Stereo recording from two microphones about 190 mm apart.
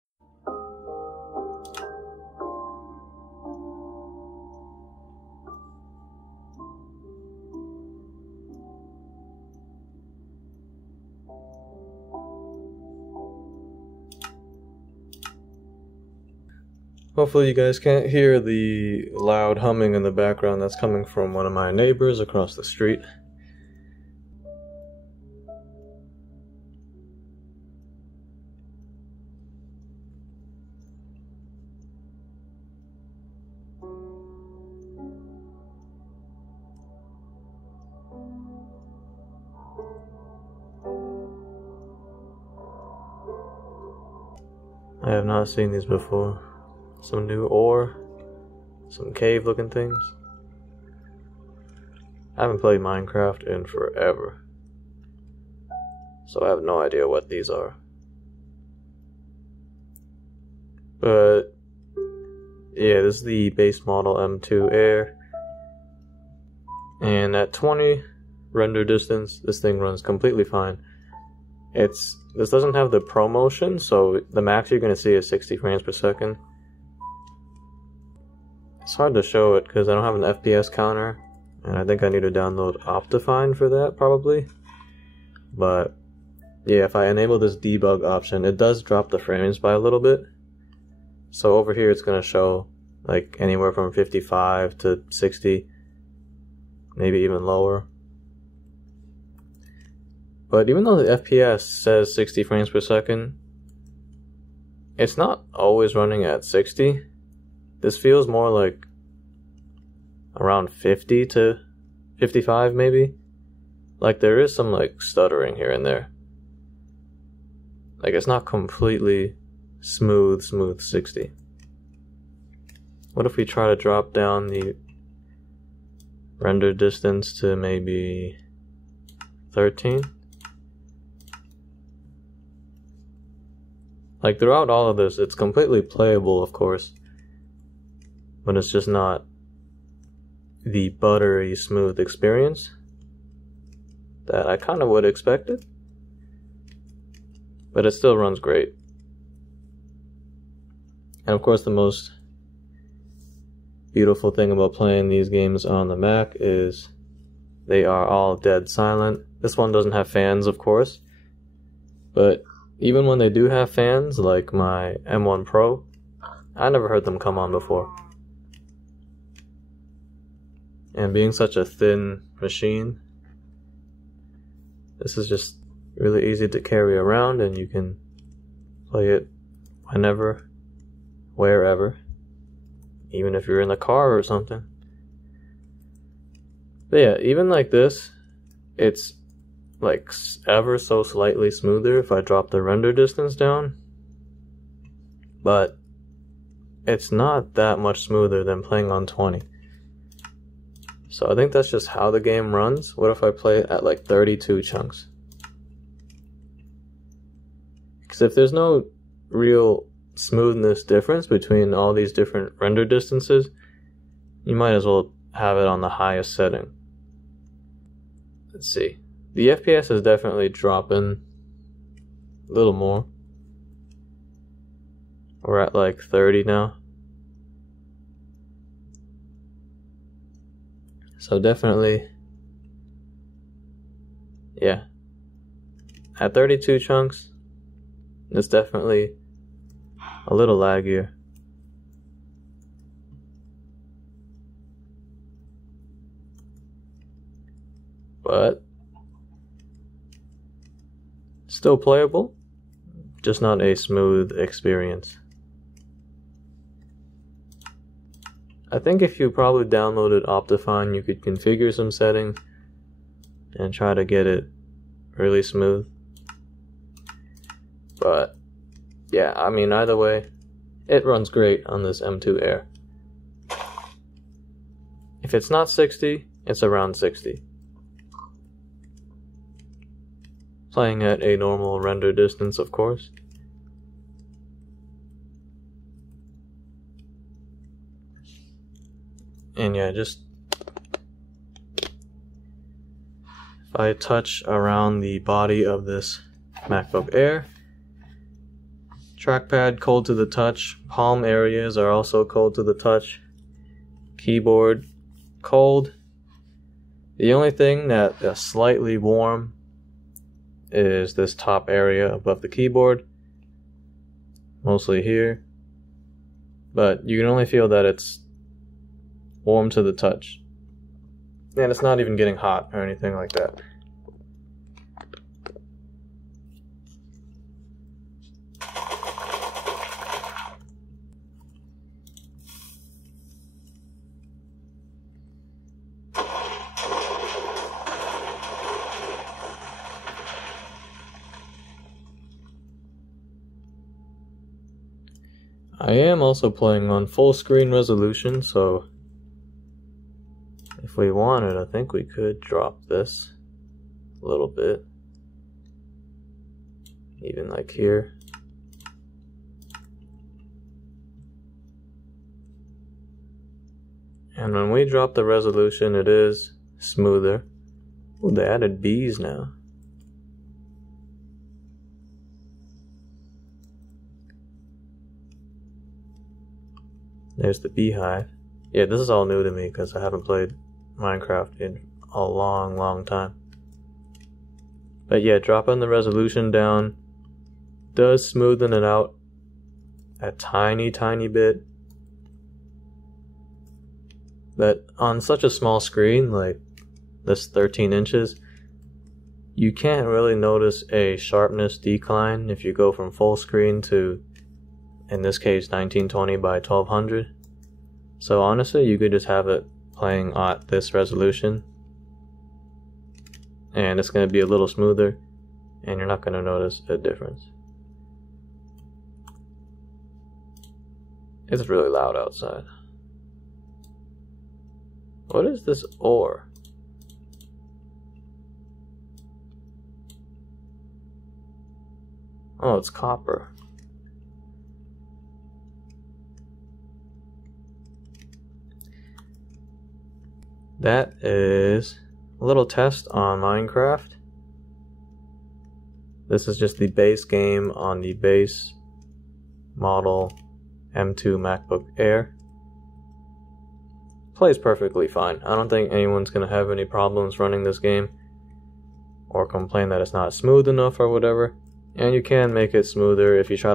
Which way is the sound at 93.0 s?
10° left (ahead or behind).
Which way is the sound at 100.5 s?
15° left (ahead or behind).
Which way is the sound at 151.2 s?
20° left (ahead or behind).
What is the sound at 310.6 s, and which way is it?
Speech, 5° left (ahead or behind).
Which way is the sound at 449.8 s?
10° left (ahead or behind).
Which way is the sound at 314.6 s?
5° left (ahead or behind).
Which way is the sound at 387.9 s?
10° left (ahead or behind).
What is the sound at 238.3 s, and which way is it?
Speech, 10° left (ahead or behind).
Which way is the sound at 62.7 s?
10° left (ahead or behind).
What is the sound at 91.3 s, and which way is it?
Speech, 15° left (ahead or behind).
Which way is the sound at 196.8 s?
10° left (ahead or behind).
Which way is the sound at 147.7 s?
5° left (ahead or behind).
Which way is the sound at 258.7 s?
15° left (ahead or behind).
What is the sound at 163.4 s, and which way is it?
Speech, 5° left (ahead or behind).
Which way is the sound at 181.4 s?
15° left (ahead or behind).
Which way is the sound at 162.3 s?
25° left (ahead or behind).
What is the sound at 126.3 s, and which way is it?
Speech, 5° left (ahead or behind).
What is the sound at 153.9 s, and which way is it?
Speech, 20° left (ahead or behind).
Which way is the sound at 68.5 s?
5° left (ahead or behind).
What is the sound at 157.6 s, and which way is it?
Speech, 5° left (ahead or behind).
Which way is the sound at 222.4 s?
30° left (ahead or behind).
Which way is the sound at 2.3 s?
10° left (ahead or behind).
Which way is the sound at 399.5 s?
5° left (ahead or behind).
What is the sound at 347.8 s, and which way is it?
Speech, 15° left (ahead or behind).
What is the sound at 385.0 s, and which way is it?
Speech, 10° left (ahead or behind).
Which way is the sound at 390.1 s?
10° left (ahead or behind).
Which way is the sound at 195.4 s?
10° left (ahead or behind).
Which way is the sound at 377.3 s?
10° left (ahead or behind).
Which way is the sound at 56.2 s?
10° left (ahead or behind).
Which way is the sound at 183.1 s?
10° left (ahead or behind).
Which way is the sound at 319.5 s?
5° left (ahead or behind).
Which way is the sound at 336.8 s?
15° left (ahead or behind).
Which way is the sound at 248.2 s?
10° left (ahead or behind).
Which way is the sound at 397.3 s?
Centre (ahead or behind).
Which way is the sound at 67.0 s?
10° left (ahead or behind).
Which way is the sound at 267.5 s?
5° right (ahead or behind).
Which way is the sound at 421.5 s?
10° left (ahead or behind).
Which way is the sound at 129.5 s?
10° left (ahead or behind).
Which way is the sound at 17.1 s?
Centre (ahead or behind).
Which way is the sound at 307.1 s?
5° left (ahead or behind).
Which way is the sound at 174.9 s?
10° left (ahead or behind).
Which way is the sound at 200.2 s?
5° right (ahead or behind).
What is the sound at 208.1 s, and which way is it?
Speech, 20° left (ahead or behind).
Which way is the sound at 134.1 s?
10° left (ahead or behind).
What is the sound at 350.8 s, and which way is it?
Speech, 15° left (ahead or behind).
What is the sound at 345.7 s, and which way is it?
Speech, 30° left (ahead or behind).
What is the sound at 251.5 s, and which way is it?
Speech, 10° left (ahead or behind).